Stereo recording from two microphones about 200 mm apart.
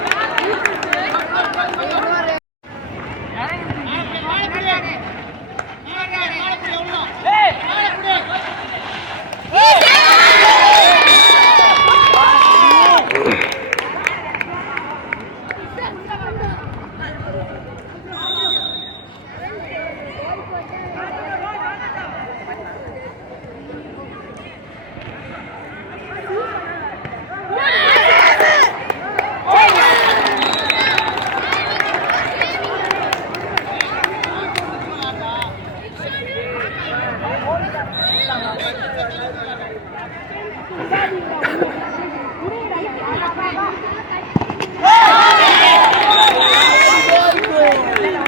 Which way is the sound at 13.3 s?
50° right (ahead or behind).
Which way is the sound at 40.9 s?
Centre (ahead or behind).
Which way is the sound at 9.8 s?
55° right (ahead or behind).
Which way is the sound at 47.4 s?
50° right (ahead or behind).